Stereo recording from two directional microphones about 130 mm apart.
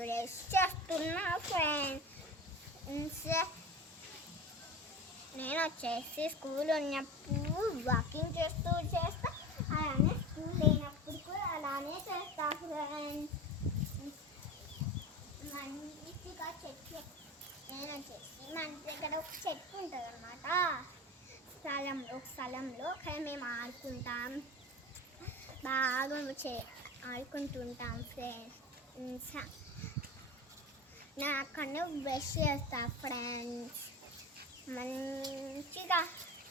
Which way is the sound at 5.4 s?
15° left (ahead or behind).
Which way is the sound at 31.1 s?
15° left (ahead or behind).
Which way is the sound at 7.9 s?
20° left (ahead or behind).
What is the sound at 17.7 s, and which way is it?
Speech, 20° left (ahead or behind).